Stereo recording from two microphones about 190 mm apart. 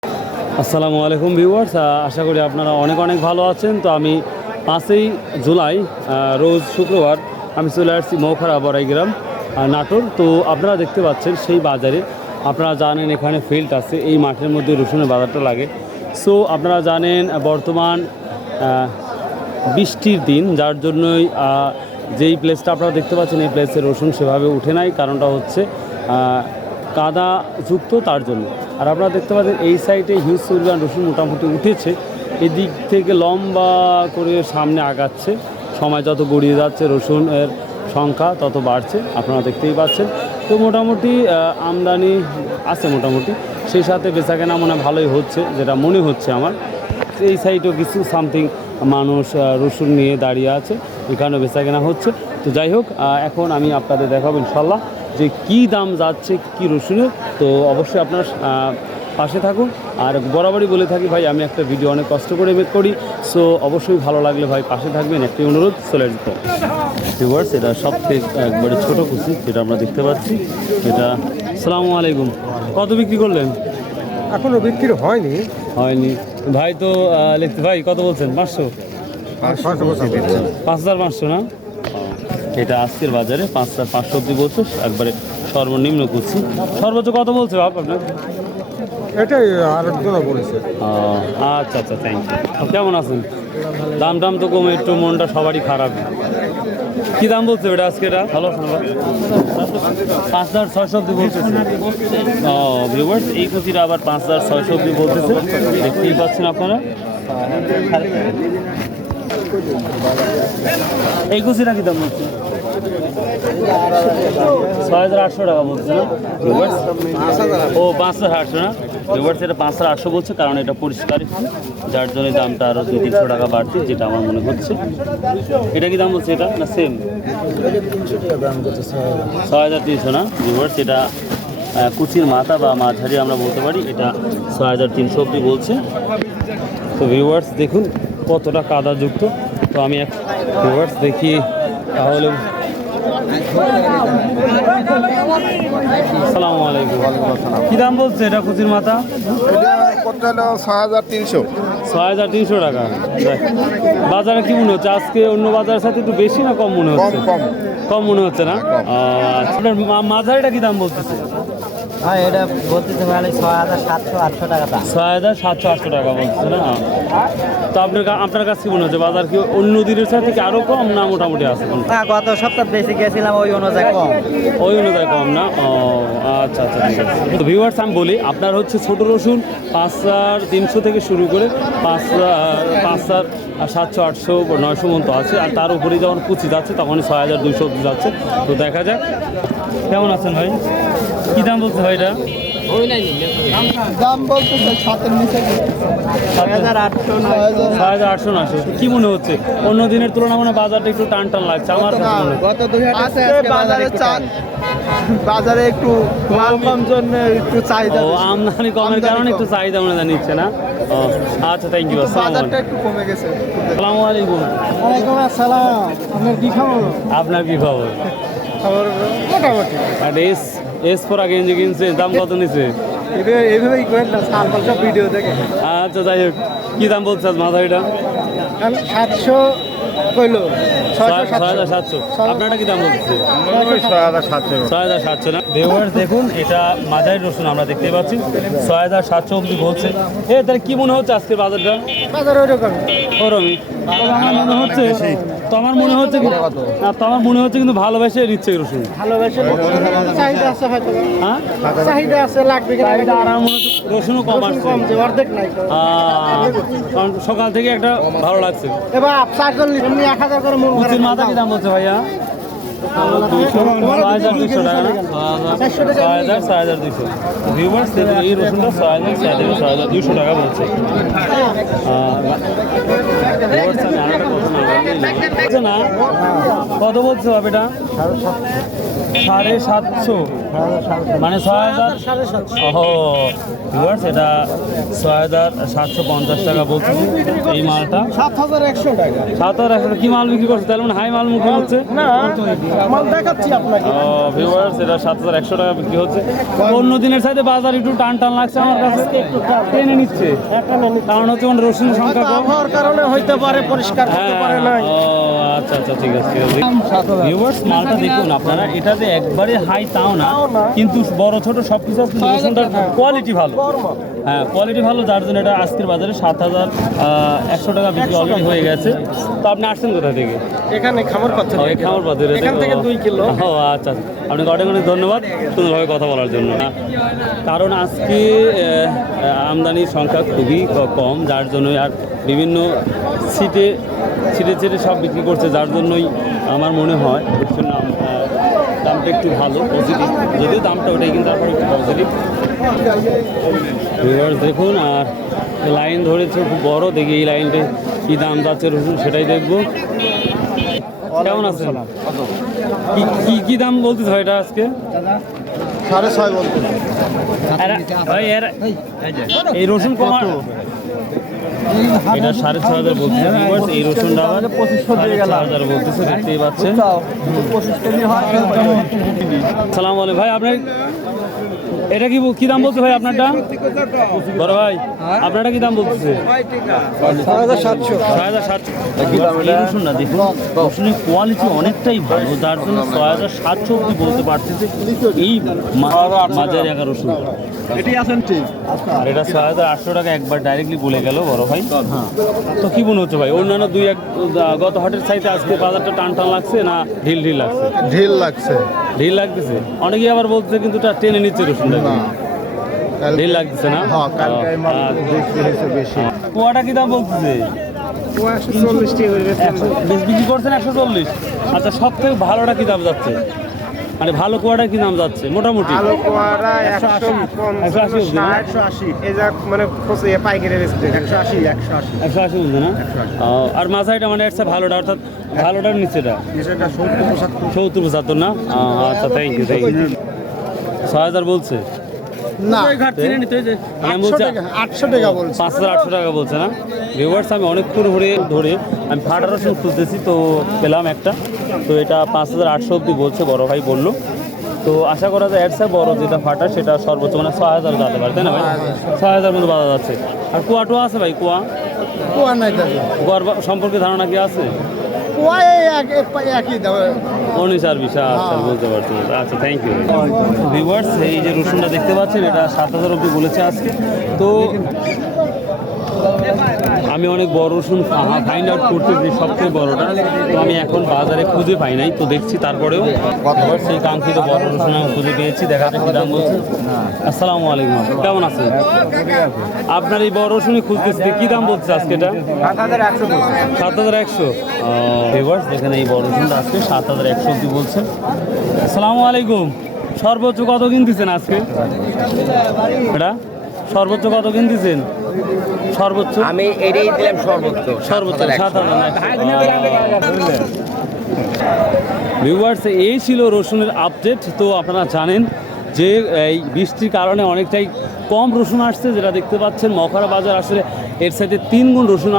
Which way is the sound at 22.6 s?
25° left (ahead or behind).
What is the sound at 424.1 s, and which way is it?
Speech, 45° left (ahead or behind).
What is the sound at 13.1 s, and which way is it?
Speech, 45° left (ahead or behind).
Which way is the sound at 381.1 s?
35° left (ahead or behind).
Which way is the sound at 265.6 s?
25° left (ahead or behind).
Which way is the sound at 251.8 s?
10° right (ahead or behind).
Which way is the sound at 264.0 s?
10° left (ahead or behind).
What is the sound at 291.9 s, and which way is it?
Speech, 5° left (ahead or behind).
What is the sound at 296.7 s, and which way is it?
A man's voice, 45° left (ahead or behind).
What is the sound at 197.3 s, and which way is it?
Speech, 25° right (ahead or behind).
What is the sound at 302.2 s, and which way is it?
Speech, 20° right (ahead or behind).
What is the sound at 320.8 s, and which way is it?
Speech, centre (ahead or behind).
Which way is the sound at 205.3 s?
Centre (ahead or behind).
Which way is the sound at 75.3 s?
50° left (ahead or behind).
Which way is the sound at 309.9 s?
35° left (ahead or behind).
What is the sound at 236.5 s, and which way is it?
Speech, 40° left (ahead or behind).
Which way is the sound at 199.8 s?
50° left (ahead or behind).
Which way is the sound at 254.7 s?
5° right (ahead or behind).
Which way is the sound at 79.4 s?
70° left (ahead or behind).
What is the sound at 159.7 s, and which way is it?
A man's voice, 50° left (ahead or behind).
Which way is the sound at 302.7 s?
15° right (ahead or behind).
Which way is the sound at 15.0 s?
25° left (ahead or behind).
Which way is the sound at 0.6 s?
30° left (ahead or behind).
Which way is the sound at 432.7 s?
65° left (ahead or behind).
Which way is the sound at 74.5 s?
Centre (ahead or behind).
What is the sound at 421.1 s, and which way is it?
Speech, 70° left (ahead or behind).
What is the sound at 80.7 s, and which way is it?
Speech, 60° left (ahead or behind).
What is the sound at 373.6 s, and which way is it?
Speech, 55° left (ahead or behind).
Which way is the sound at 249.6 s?
35° left (ahead or behind).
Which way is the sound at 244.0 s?
60° left (ahead or behind).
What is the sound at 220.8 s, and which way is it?
Speech, 40° left (ahead or behind).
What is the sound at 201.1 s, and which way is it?
Speech, 40° left (ahead or behind).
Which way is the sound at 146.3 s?
10° left (ahead or behind).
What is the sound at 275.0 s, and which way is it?
Speech, centre (ahead or behind).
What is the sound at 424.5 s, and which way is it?
Speech, 55° left (ahead or behind).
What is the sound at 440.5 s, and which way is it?
Speech, 35° left (ahead or behind).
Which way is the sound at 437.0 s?
55° left (ahead or behind).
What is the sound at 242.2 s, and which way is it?
Speech, centre (ahead or behind).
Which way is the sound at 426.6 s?
70° left (ahead or behind).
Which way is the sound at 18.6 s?
25° left (ahead or behind).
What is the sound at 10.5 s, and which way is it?
A man's voice, 35° left (ahead or behind).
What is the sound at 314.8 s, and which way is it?
Speech, 35° left (ahead or behind).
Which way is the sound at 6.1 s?
30° left (ahead or behind).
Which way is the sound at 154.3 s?
40° left (ahead or behind).